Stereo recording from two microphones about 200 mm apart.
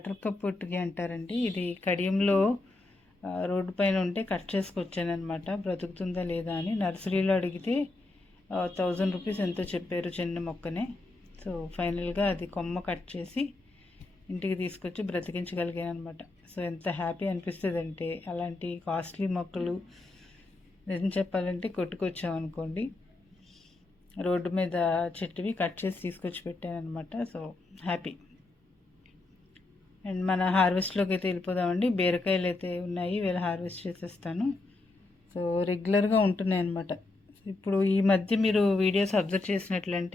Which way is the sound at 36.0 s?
10° left (ahead or behind).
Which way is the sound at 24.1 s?
5° left (ahead or behind).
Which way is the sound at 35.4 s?
25° left (ahead or behind).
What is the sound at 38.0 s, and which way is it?
Speech, 5° left (ahead or behind).